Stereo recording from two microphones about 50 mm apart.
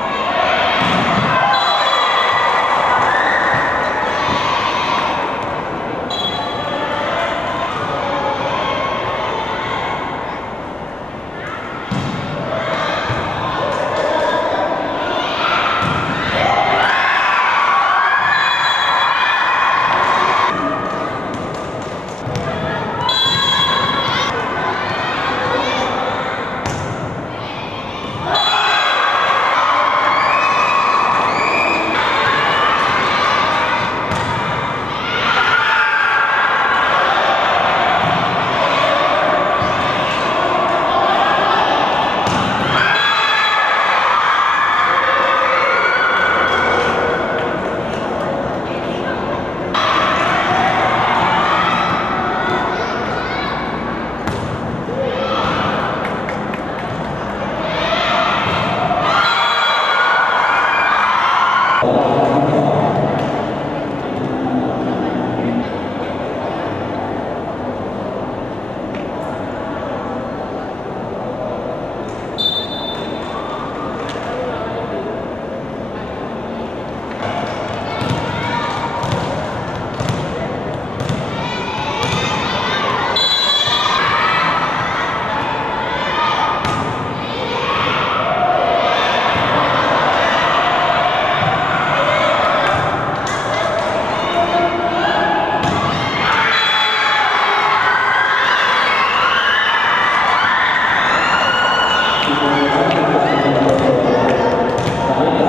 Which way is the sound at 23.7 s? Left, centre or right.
Centre.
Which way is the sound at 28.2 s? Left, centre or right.
Centre.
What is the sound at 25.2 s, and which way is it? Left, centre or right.
Crowd, centre.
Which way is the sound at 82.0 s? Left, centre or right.
Centre.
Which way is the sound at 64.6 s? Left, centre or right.
Centre.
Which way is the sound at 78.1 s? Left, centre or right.
Centre.